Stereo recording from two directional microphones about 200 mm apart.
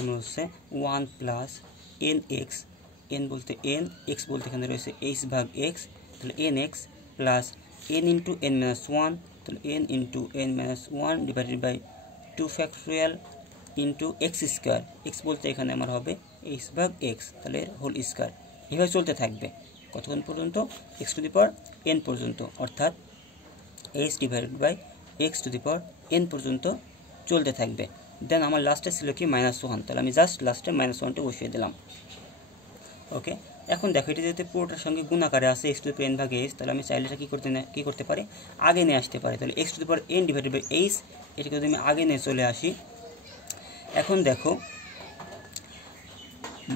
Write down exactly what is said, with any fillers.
হচ্ছে one plus N x, N বলতে N, x বলতে এখানে রয়েছে এইচ ভাগ এক্স, তাহলে N x plus N into N minus one, তাহলে N into N minus one divided by two factorial into x square, x বলতে এখানে আমার হবে এইচ ভাগ এক্স, তাহলে হোল স্কোয়ার। এভাবে চলতে থাকবে কতক্ষণ পর্যন্ত? X to the power N পর্যন্ত, অর্থাৎ H divided by x to the power N পর্যন্ত চলতে থাকবে। দেন আমার লাস্টে ছিল কি মাইনাস ওয়ান, তাহলে আমি জাস্ট লাস্টে মাইনাস ওয়ানটা বসিয়ে দিলাম। ওকে, এখন দেখো এটা যেহেতু পুরোটার সঙ্গে গুণ আকারে আছে x to the power N ভাগ এইচ, তাহলে আমি চাইলে এটা কী করতে কী করতে পারি আগে নিয়ে আসতে পারি। তাহলে x to the power N divided by H, এটাকে যদি আমি আগে নিয়ে চলে আসি, এখন দেখো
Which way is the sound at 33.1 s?
50° left (ahead or behind).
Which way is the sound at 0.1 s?
50° left (ahead or behind).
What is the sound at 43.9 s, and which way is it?
Speech, 50° left (ahead or behind).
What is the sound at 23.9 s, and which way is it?
Speech, 55° left (ahead or behind).